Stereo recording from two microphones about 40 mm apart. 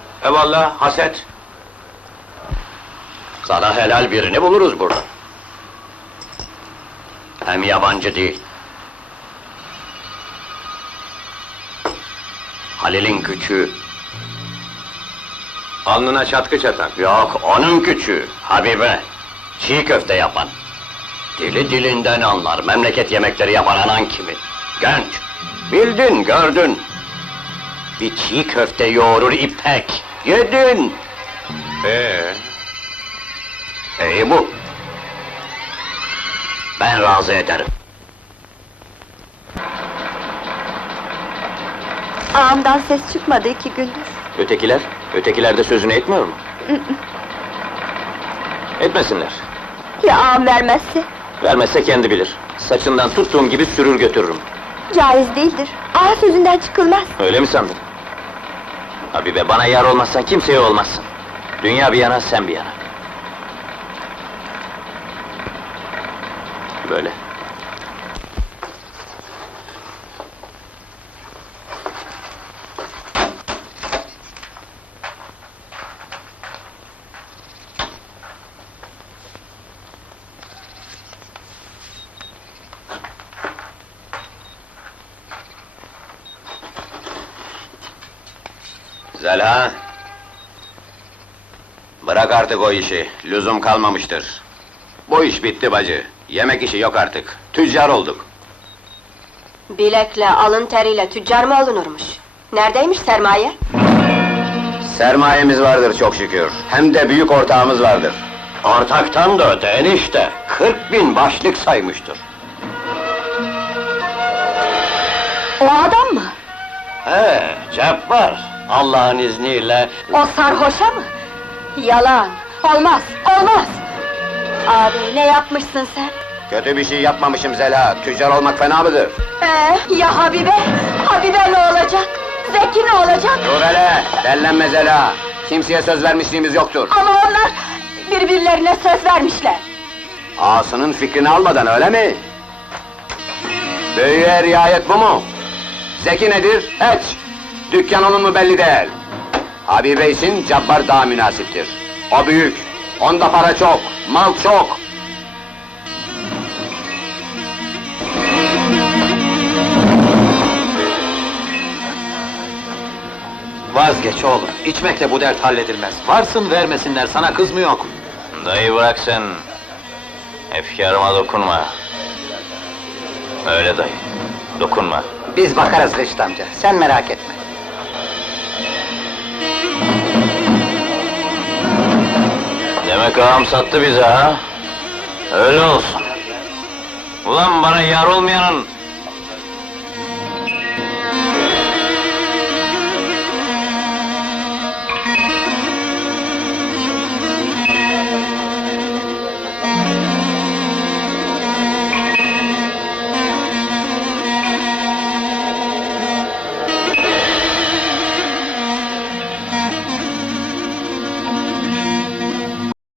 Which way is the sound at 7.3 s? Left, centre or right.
Right.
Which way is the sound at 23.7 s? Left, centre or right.
Right.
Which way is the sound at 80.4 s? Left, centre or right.
Right.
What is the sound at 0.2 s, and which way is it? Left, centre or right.
Speech, right.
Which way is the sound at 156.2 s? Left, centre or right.
Right.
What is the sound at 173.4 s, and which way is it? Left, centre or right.
Speech, right.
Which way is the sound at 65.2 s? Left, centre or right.
Right.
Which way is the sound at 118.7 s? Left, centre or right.
Right.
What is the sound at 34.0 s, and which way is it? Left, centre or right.
Speech, right.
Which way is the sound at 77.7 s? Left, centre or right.
Right.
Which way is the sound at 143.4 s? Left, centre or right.
Right.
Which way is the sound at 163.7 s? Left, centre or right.
Right.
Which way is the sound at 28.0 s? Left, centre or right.
Right.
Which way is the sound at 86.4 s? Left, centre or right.
Right.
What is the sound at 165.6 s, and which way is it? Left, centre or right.
Speech, right.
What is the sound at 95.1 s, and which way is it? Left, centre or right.
A man's voice, right.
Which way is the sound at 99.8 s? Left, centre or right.
Right.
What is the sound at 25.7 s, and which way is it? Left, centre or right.
Speech, right.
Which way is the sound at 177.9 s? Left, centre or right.
Right.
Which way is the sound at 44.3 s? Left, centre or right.
Right.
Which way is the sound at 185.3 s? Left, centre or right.
Right.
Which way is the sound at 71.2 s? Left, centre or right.
Right.